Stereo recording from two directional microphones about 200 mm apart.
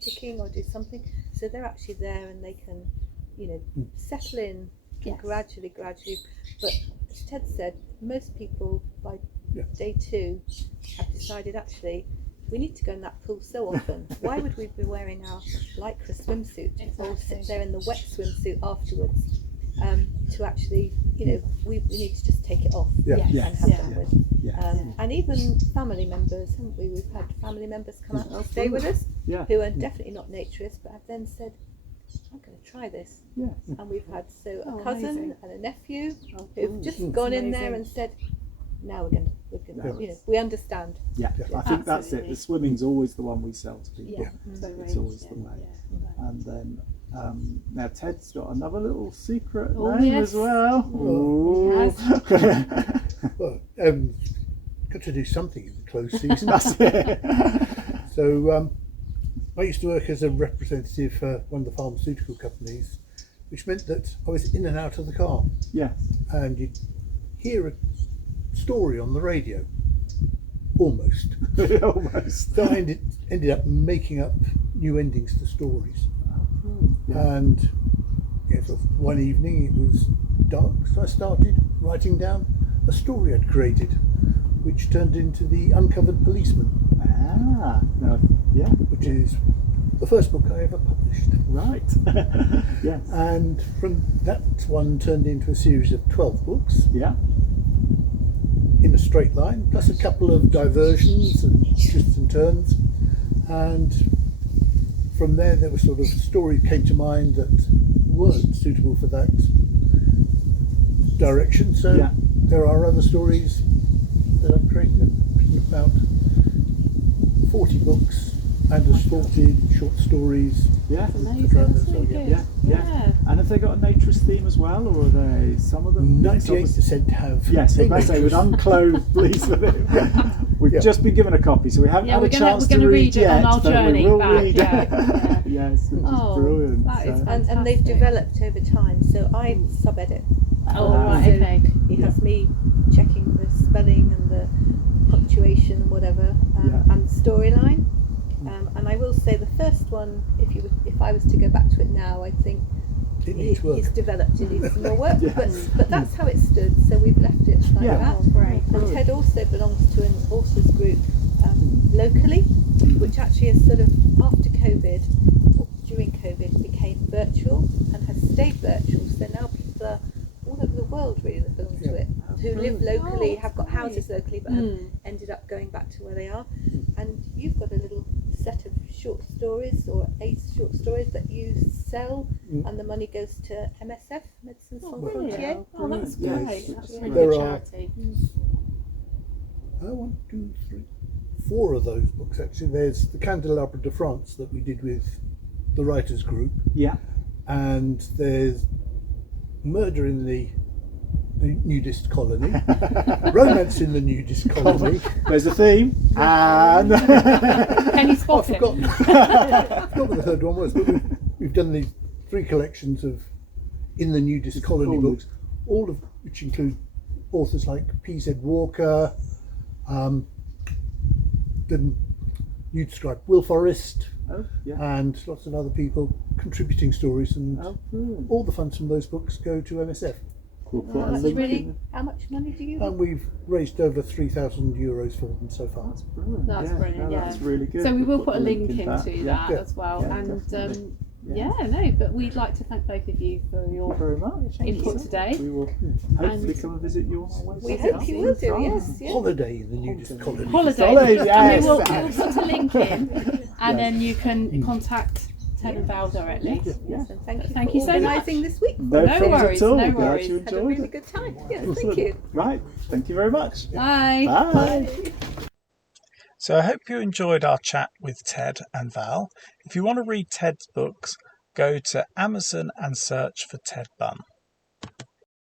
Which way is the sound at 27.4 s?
5° right (ahead or behind).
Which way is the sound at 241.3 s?
30° left (ahead or behind).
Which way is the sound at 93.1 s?
10° left (ahead or behind).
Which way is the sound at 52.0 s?
20° right (ahead or behind).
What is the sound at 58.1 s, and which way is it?
Speech, 10° left (ahead or behind).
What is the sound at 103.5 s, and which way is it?
Speech, 10° left (ahead or behind).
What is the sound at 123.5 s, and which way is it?
Speech, 20° right (ahead or behind).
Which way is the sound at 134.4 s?
20° right (ahead or behind).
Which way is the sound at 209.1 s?
25° right (ahead or behind).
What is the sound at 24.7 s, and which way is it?
Speech, 5° right (ahead or behind).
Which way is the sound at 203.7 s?
10° left (ahead or behind).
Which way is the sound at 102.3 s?
5° left (ahead or behind).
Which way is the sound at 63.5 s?
10° left (ahead or behind).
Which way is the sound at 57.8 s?
25° right (ahead or behind).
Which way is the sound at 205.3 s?
25° right (ahead or behind).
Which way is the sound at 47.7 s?
20° right (ahead or behind).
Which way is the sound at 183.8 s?
10° right (ahead or behind).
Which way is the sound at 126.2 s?
10° left (ahead or behind).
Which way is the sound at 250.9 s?
25° right (ahead or behind).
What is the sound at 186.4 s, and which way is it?
Speech, 35° left (ahead or behind).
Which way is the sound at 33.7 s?
5° right (ahead or behind).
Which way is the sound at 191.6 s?
10° left (ahead or behind).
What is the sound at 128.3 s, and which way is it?
Speech, 20° right (ahead or behind).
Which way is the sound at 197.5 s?
10° left (ahead or behind).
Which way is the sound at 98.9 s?
10° left (ahead or behind).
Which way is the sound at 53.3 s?
10° left (ahead or behind).